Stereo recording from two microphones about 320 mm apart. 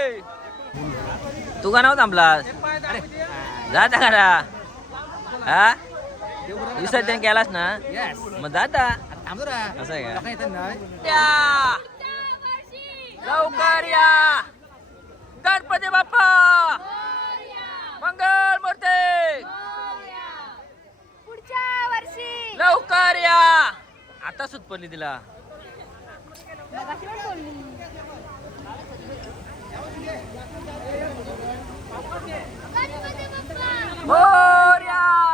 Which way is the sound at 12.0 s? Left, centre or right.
Right.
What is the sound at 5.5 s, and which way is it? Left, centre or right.
Speech, centre.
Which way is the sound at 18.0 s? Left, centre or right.
Centre.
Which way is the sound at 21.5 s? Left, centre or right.
Centre.